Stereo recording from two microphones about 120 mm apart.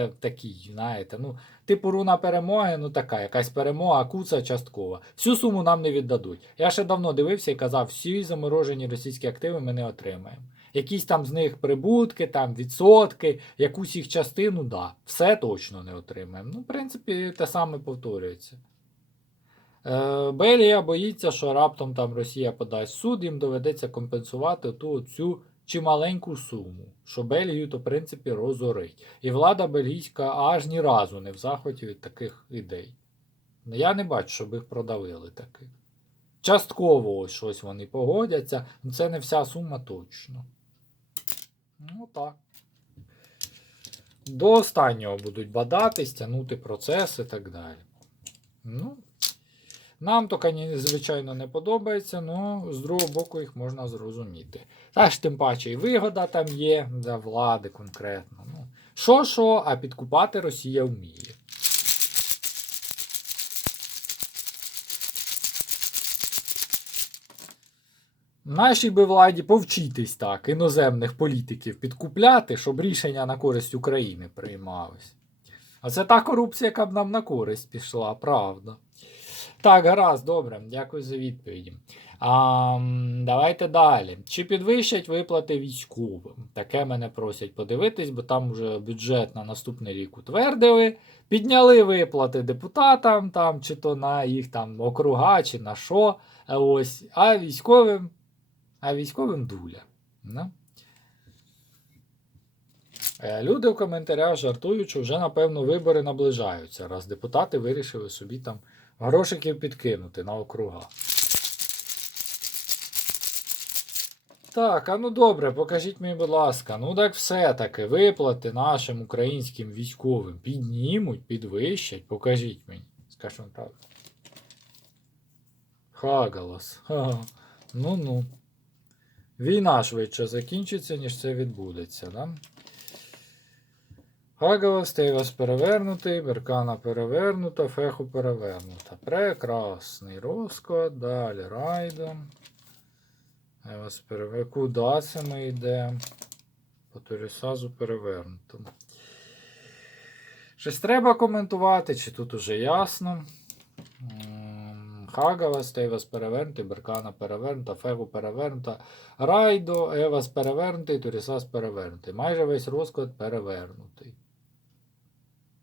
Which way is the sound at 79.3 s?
65° left (ahead or behind).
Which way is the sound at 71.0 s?
30° left (ahead or behind).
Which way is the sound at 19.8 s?
35° left (ahead or behind).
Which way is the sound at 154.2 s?
85° left.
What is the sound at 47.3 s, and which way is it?
Speech, 40° left (ahead or behind).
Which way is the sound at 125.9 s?
20° left (ahead or behind).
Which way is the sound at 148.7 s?
15° left (ahead or behind).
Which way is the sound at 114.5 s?
35° left (ahead or behind).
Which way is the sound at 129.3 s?
20° left (ahead or behind).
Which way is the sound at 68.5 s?
35° left (ahead or behind).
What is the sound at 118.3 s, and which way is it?
Speech, 50° left (ahead or behind).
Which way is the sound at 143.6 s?
20° left (ahead or behind).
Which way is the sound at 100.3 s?
35° left (ahead or behind).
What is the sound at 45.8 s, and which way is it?
Speech, 35° left (ahead or behind).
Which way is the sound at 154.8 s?
30° left (ahead or behind).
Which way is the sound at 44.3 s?
25° left (ahead or behind).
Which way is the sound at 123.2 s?
35° left (ahead or behind).